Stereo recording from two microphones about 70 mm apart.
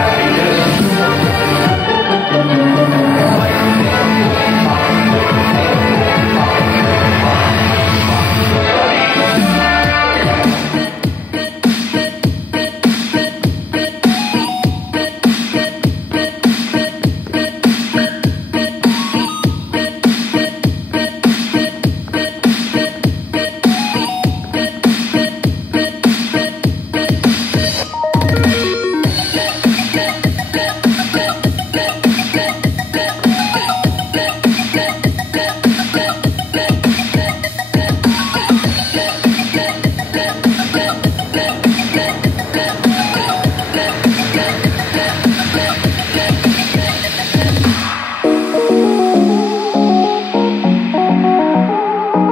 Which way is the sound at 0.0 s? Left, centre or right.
Right.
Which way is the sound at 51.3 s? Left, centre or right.
Centre.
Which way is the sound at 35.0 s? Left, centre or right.
Right.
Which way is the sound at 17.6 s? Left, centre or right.
Right.